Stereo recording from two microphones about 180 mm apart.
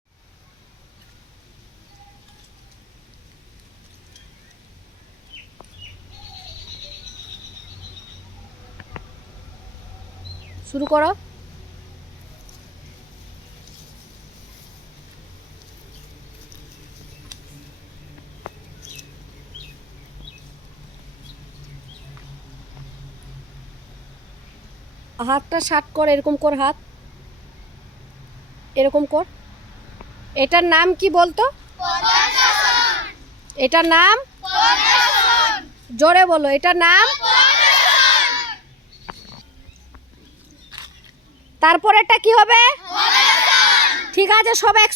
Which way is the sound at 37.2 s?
35° left (ahead or behind).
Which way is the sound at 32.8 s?
90° right.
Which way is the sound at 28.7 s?
25° right (ahead or behind).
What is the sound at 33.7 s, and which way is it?
A woman's voice, 15° right (ahead or behind).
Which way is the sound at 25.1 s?
20° right (ahead or behind).